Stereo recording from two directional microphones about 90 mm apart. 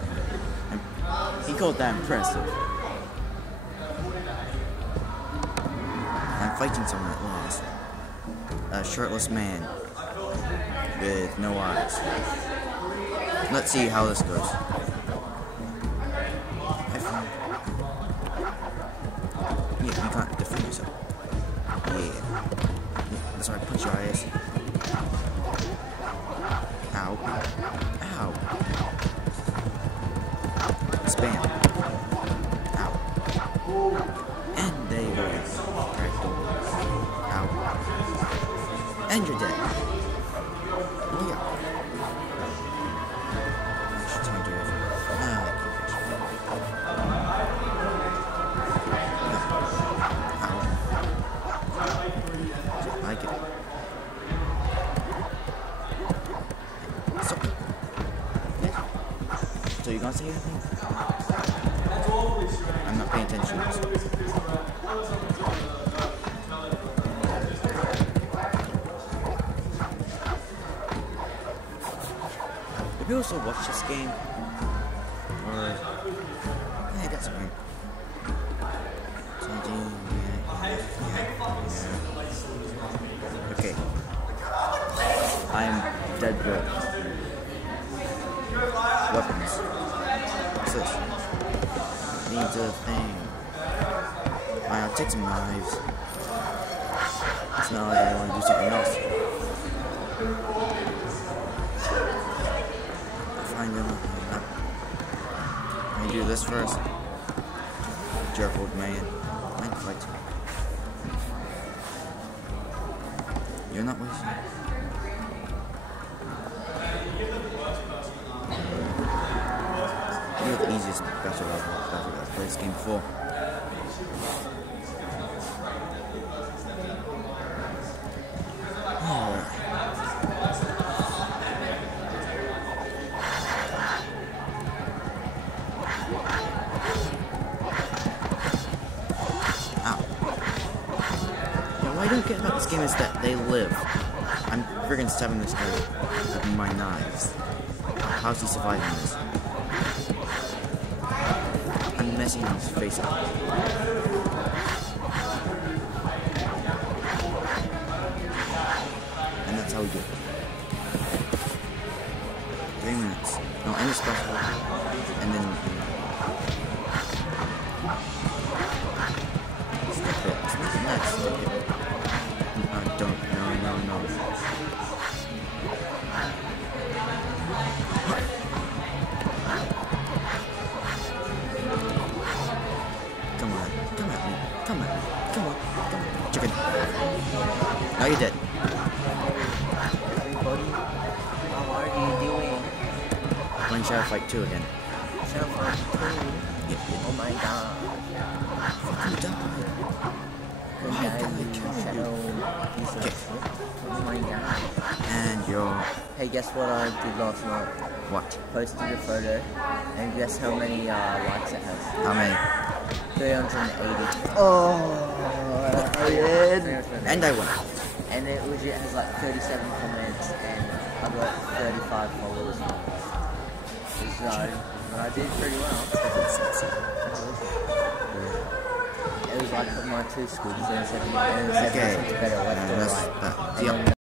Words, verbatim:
He called that impressive. I'm fighting someone at last. A shirtless man with no eyes. Let's see how this goes. Yeah, you can't defend yourself. Yeah. yeah. That's why I punch your ass. Ow. Ow. Spam. Ow. And there you go. Right. Ow. And you're dead. Oh yeah. So you gonna say anything? I'm not paying attention. Do people still watch this game? Or yeah, I got something. Something, yeah, yeah, yeah. Okay. I'm dead good. Weapons. What's this? Needs a thing. Alright, I'll take some knives. It's not like I want to do something else. I'll find them. Let me do this first. Jerk old man. I can fight. You're not wasting it. You're the easiest battle I've played this game before. Oh. Ow. Now, what I don't get about this game is that they live. I'm friggin' stabbing this guy with my knives. How's he surviving this? I'm messing his face up. And that's how we do it. Three minutes. No, end the special. And then... Stick it. It's not that stick it. I don't. No, no, no. Come on. Come at me. Come at me. Come on. Come on. Chicken. Now you're dead. Everybody, how are you doing? Playing Shadow Fight two again. Shadow Fight two? Yeah. Oh my god. Fucking die. Oh my god, I killed you. Okay. Oh my god. And you're... Hey, guess what I did last night? What? Posted a photo, and guess how many uh, likes it has? How many? three hundred eighty. Oh, I did. And I won. And it legit has like thirty-seven comments, and I've got thirty-five followers. So, I did pretty well. It was like my two scoops, and it said, and it said okay. Better left or right. Uh,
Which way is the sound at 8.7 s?
Centre (ahead or behind).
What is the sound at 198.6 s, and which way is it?
Dog, centre (ahead or behind).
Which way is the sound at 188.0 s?
Centre (ahead or behind).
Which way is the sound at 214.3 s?
30° right (ahead or behind).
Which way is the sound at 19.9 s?
Centre (ahead or behind).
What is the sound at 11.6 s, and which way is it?
Speech, 5° left (ahead or behind).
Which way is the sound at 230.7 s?
40° left (ahead or behind).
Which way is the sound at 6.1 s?
Centre (ahead or behind).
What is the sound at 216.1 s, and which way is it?
Speech, 30° right (ahead or behind).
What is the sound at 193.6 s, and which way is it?
Speech, centre (ahead or behind).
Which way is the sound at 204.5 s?
Centre (ahead or behind).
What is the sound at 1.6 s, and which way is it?
Speech, centre (ahead or behind).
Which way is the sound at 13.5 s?
Centre (ahead or behind).